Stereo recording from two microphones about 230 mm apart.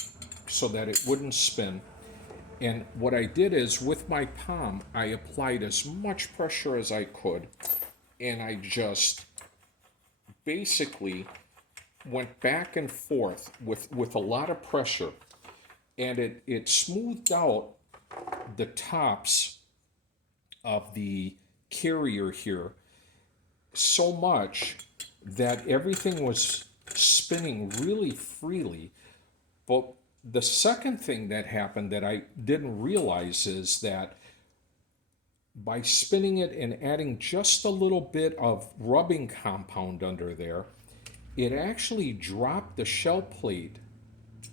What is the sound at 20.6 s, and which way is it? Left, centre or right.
Speech, left.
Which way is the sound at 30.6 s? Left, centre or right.
Left.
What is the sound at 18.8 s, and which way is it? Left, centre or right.
A man's voice, left.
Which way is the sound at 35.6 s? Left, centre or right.
Left.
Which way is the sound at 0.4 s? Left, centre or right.
Left.